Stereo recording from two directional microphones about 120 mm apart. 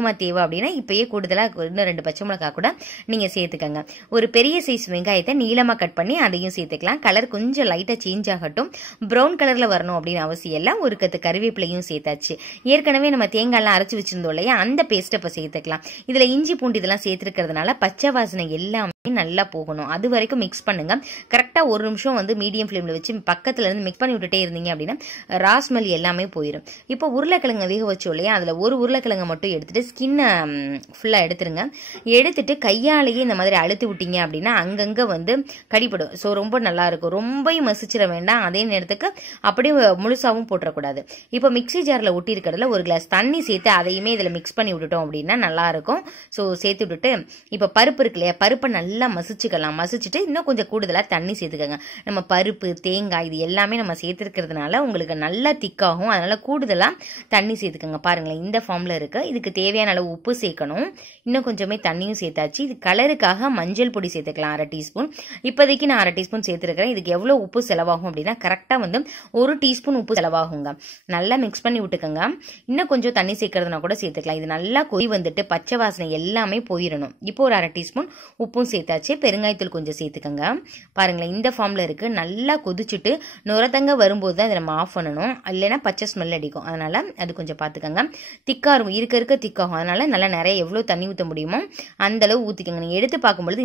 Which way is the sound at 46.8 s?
20° right (ahead or behind).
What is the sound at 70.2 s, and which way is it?
A woman's voice, 15° right (ahead or behind).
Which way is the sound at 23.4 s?
20° right (ahead or behind).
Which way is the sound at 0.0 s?
20° right (ahead or behind).